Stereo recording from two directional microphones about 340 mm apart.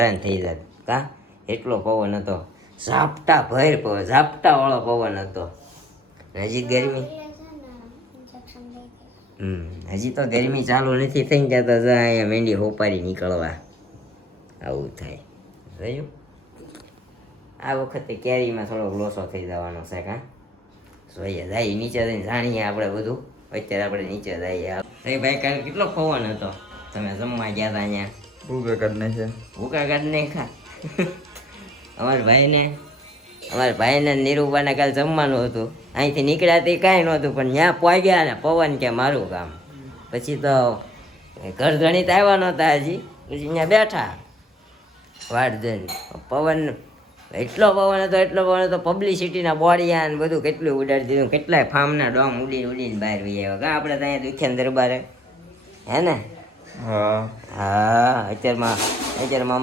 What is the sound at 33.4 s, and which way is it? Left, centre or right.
Speech, centre.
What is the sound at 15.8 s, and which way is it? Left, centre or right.
Speech, centre.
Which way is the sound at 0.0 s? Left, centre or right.
Centre.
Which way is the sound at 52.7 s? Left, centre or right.
Right.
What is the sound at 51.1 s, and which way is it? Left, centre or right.
Speech, centre.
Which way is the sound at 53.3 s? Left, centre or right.
Centre.